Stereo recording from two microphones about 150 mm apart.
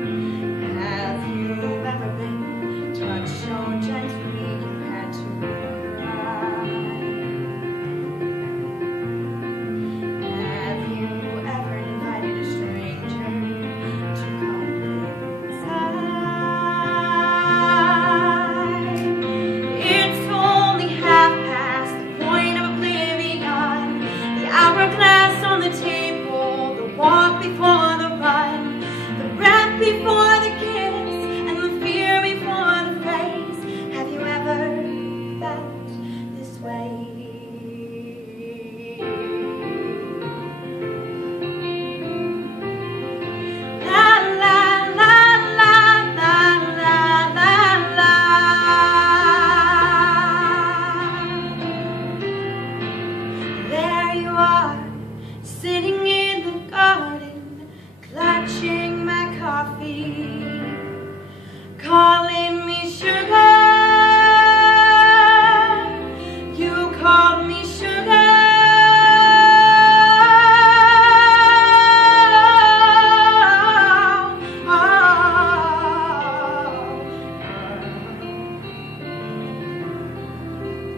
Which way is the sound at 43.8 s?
Centre (ahead or behind).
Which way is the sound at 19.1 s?
20° right (ahead or behind).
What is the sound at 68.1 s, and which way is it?
Music, 5° left (ahead or behind).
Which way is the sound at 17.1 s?
5° left (ahead or behind).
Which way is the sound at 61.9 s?
Centre (ahead or behind).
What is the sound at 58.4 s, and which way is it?
Music, centre (ahead or behind).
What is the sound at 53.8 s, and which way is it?
Music, centre (ahead or behind).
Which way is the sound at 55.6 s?
Centre (ahead or behind).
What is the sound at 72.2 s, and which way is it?
Music, 5° left (ahead or behind).